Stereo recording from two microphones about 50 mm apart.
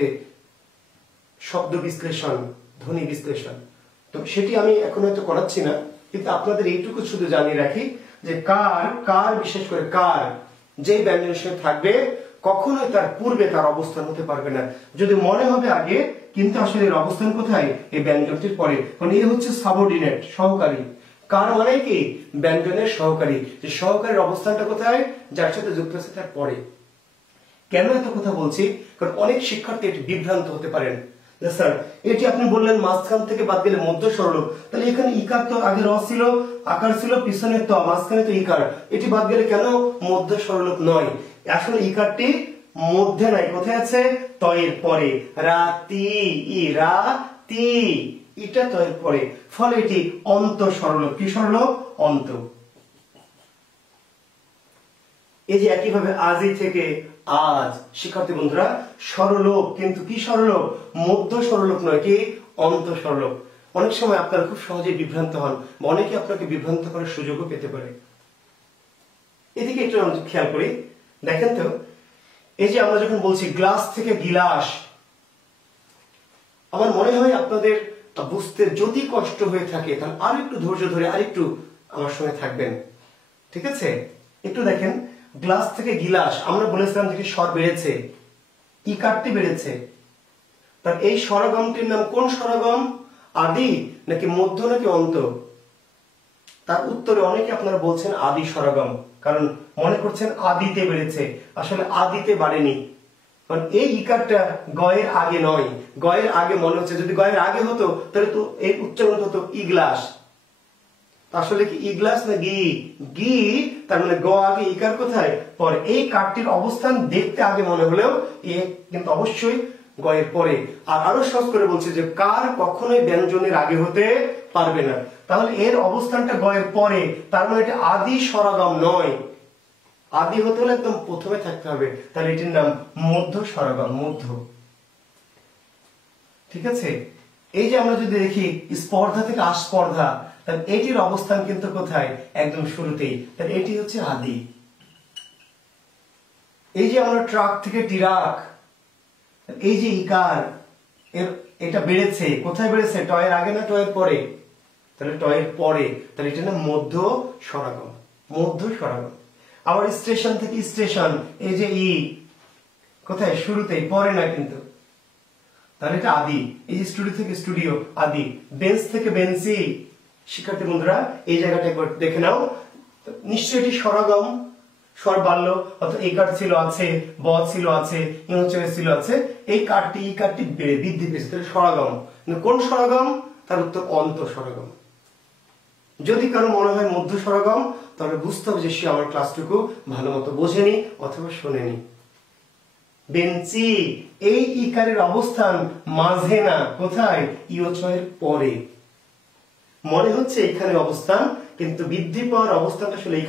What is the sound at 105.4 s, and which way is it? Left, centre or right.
Speech, centre.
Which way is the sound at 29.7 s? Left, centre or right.
Centre.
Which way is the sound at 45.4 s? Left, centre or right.
Centre.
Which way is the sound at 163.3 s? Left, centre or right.
Centre.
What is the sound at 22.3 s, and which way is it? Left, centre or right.
A man's voice, right.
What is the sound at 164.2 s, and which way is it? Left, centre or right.
A man's voice, centre.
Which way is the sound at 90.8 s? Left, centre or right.
Centre.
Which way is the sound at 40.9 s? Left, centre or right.
Centre.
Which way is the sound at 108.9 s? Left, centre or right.
Centre.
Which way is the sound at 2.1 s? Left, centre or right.
Centre.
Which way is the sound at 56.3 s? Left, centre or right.
Centre.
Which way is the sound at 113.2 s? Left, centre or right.
Centre.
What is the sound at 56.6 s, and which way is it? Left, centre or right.
Speech, centre.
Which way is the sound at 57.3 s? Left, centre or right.
Centre.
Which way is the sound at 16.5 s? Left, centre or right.
Centre.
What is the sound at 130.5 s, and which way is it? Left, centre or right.
A man's voice, centre.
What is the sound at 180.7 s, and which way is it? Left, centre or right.
Speech, centre.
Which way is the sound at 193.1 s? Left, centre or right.
Centre.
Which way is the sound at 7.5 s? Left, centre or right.
Centre.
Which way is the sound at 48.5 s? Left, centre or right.
Centre.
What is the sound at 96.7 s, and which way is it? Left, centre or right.
Speech, centre.